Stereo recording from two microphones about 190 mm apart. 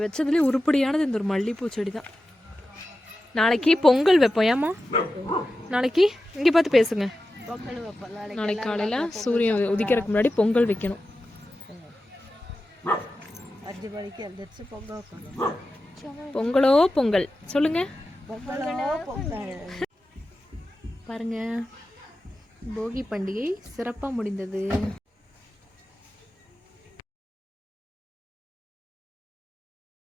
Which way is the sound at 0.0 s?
5° left (ahead or behind).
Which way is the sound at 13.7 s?
20° right (ahead or behind).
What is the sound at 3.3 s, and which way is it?
A woman's voice, centre (ahead or behind).